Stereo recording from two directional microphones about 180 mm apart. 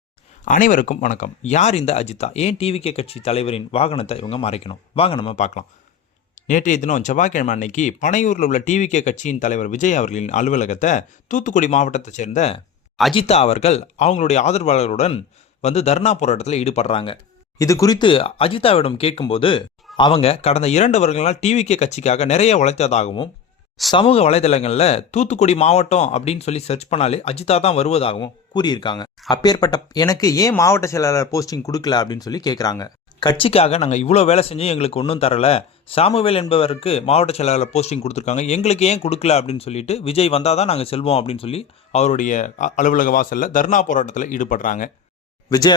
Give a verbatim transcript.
அனைவருக்கும் வணக்கம். யார் இந்த அஜித்தா? ஏன் டிவிகே கட்சி தலைவரின் வாகனத்தை இவங்க மறைக்கணும்? வாங்க நம்ம பார்க்கலாம். நேற்றைய தினம் செவ்வாய்க்கிழமை அன்னைக்கு பனையூரில் உள்ள டிவிகே கட்சியின் தலைவர் விஜய் அவர்களின் அலுவலகத்தை தூத்துக்குடி மாவட்டத்தைச் சேர்ந்த அஜித்தா அவர்கள் அவங்களுடைய ஆதரவாளர்களுடன் வந்து தர்ணா போராட்டத்தில் ஈடுபடுறாங்க. இது குறித்து அஜித்தாவிடம் கேட்கும்போது அவங்க கடந்த இரண்டு வருடங்களால் டிவிகே கட்சிக்காக நிறைய உழைத்ததாகவும் சமூக வலைதளங்களில் தூத்துக்குடி மாவட்டம் அப்படின்னு சொல்லி சர்ச் பண்ணாலே அஜித்தா தான் வருவதாகவும் கூறியிருக்காங்க. அப்பேற்பட்ட எனக்கு ஏன் மாவட்ட செயலாளர் போஸ்டிங் கொடுக்கல அப்படின்னு சொல்லி கேட்குறாங்க. கட்சிக்காக நாங்கள் இவ்வளோ வேலை செஞ்சு எங்களுக்கு ஒன்றும் தரலை, சாமுவேல் என்பவருக்கு மாவட்ட செயலாளர் போஸ்டிங் கொடுத்துருக்காங்க, எங்களுக்கு ஏன் கொடுக்கல அப்படின்னு சொல்லிட்டு விஜய் வந்தால் தான் நாங்கள் செல்வோம் அப்படின்னு சொல்லி அவருடைய அலுவலக வாசலில் தர்ணா போராட்டத்தில் ஈடுபடுறாங்க. விஜய்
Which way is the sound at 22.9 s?
35° left (ahead or behind).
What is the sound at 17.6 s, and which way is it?
Speech, 20° left (ahead or behind).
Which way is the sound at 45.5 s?
25° left (ahead or behind).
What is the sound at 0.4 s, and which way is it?
Speech, 45° left (ahead or behind).